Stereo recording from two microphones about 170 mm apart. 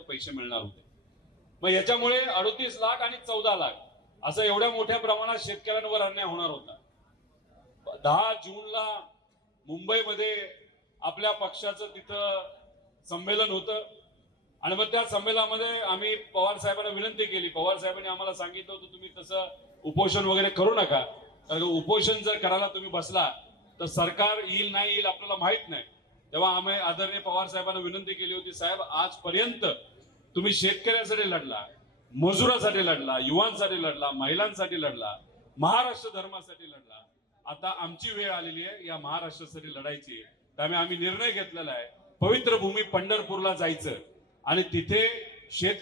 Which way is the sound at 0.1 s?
25° left (ahead or behind).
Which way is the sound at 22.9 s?
20° left (ahead or behind).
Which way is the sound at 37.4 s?
20° left (ahead or behind).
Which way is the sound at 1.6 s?
25° left (ahead or behind).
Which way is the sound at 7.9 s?
25° left (ahead or behind).